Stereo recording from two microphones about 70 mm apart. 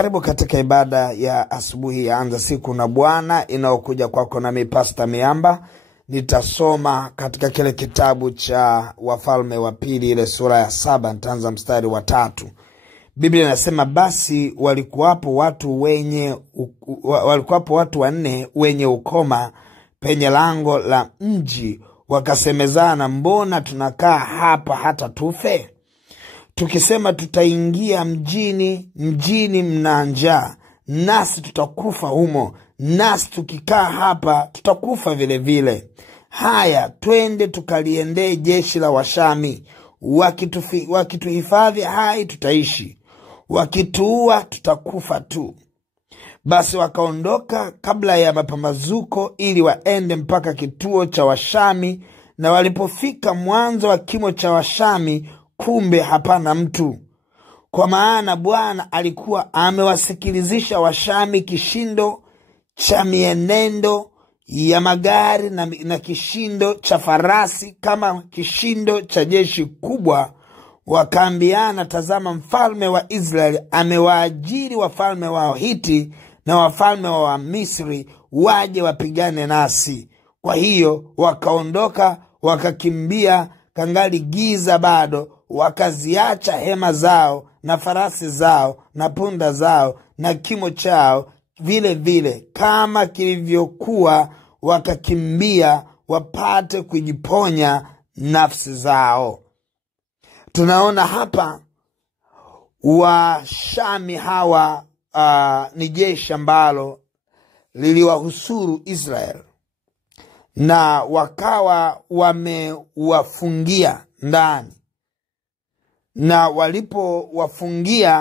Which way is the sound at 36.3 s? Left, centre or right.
Left.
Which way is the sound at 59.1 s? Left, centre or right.
Left.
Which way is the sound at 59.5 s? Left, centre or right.
Left.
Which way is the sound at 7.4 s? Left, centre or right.
Left.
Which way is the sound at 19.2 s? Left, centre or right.
Left.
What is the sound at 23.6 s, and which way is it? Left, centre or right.
Speech, left.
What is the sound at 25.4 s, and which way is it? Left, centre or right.
Speech, left.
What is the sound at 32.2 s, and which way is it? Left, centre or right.
Speech, centre.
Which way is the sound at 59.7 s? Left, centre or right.
Left.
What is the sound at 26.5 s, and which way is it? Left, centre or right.
Speech, left.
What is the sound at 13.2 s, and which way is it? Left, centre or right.
Speech, left.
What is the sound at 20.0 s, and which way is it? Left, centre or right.
Speech, left.